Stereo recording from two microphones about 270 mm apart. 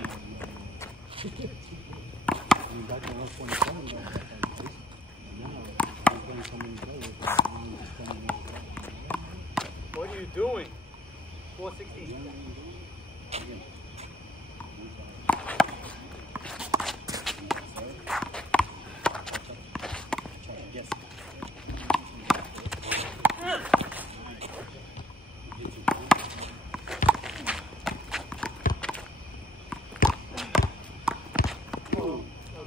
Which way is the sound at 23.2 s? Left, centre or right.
Centre.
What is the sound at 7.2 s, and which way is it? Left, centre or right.
Speech, centre.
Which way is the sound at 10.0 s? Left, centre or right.
Centre.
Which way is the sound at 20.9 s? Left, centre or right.
Centre.